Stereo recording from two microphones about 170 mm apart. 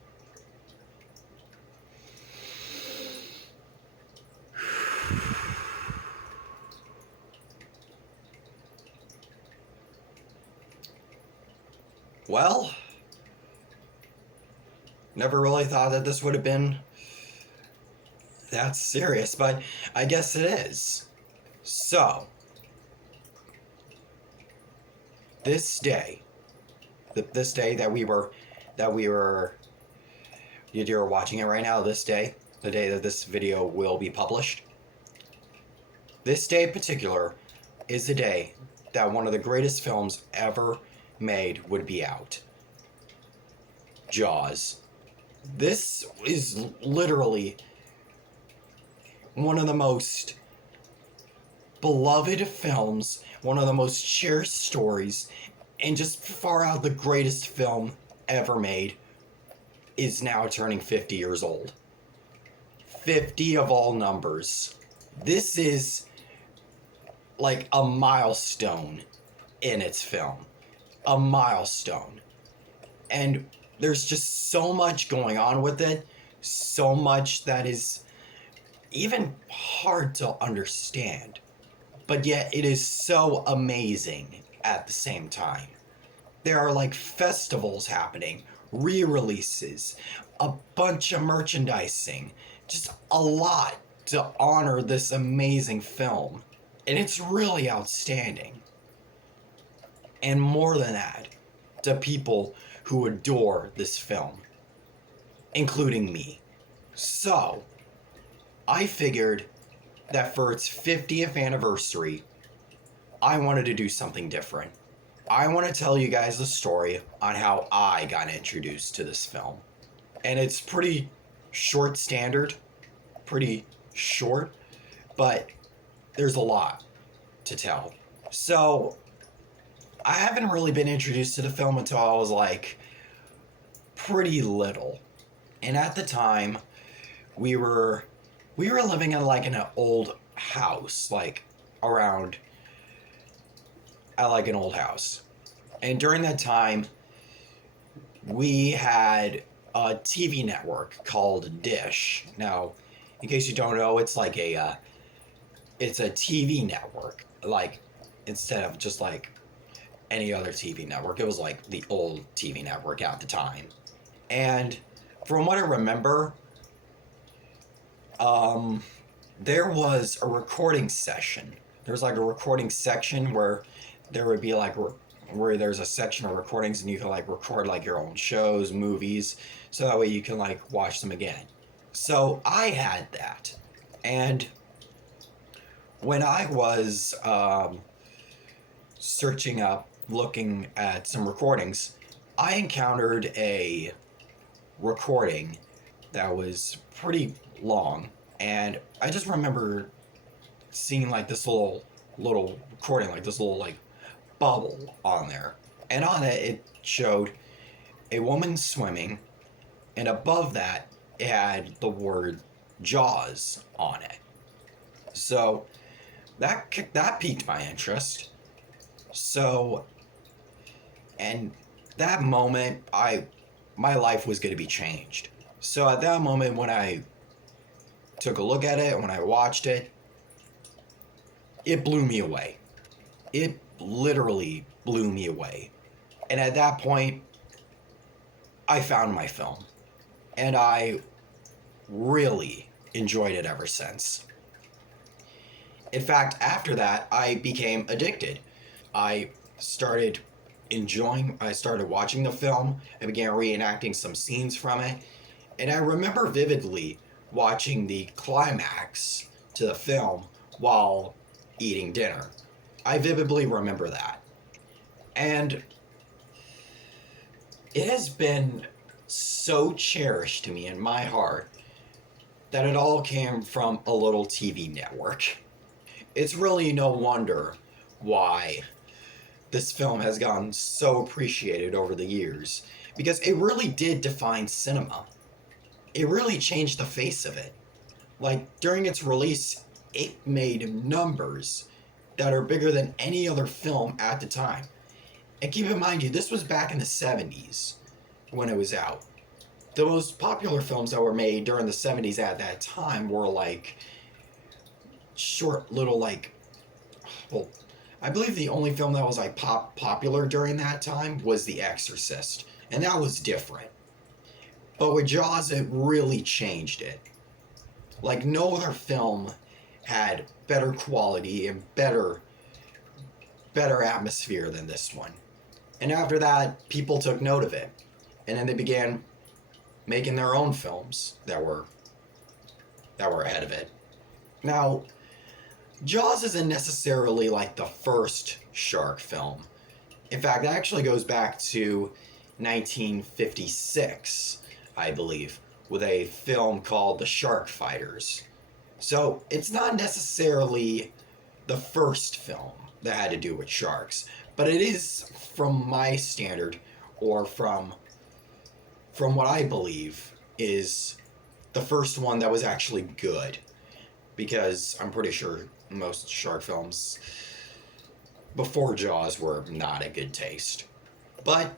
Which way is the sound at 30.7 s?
65° right (ahead or behind).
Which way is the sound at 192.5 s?
65° right (ahead or behind).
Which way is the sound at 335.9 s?
60° right (ahead or behind).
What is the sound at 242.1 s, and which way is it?
A man's voice, 70° right (ahead or behind).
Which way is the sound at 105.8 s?
65° right (ahead or behind).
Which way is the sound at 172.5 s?
70° right (ahead or behind).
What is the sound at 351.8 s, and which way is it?
Speech, 65° right (ahead or behind).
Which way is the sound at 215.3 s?
70° right (ahead or behind).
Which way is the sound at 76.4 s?
70° right (ahead or behind).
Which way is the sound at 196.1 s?
40° right (ahead or behind).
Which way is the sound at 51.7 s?
65° right (ahead or behind).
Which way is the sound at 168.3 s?
40° right (ahead or behind).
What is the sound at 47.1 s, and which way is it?
A woman's voice, 60° right (ahead or behind).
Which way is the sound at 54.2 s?
40° right (ahead or behind).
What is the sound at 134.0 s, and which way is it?
Speech, 40° right (ahead or behind).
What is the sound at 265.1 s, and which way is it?
Speech, 60° right (ahead or behind).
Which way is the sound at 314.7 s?
60° right (ahead or behind).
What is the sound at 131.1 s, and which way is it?
Speech, 40° right (ahead or behind).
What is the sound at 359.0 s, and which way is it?
Speech, 55° right (ahead or behind).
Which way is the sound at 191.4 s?
45° right (ahead or behind).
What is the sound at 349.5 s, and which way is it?
Speech, 50° right (ahead or behind).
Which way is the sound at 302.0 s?
60° right (ahead or behind).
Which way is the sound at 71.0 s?
65° right (ahead or behind).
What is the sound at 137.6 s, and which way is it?
Speech, 70° right (ahead or behind).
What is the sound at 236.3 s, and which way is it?
Speech, 65° right (ahead or behind).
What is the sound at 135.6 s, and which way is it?
Speech, 70° right (ahead or behind).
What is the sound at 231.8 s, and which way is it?
Speech, 70° right (ahead or behind).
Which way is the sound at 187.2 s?
45° right (ahead or behind).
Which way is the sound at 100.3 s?
65° right (ahead or behind).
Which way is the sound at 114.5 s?
50° right (ahead or behind).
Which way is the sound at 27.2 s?
65° right (ahead or behind).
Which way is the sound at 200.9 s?
65° right (ahead or behind).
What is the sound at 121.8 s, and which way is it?
Speech, 65° right (ahead or behind).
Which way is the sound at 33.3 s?
50° right (ahead or behind).